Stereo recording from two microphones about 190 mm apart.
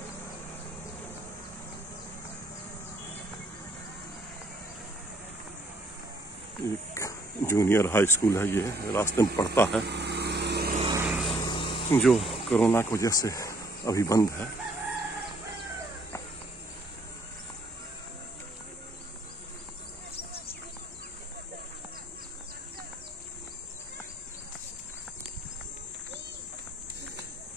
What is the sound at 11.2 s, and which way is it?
Insect, 25° left (ahead or behind).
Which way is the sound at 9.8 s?
60° right (ahead or behind).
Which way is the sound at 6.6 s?
15° left (ahead or behind).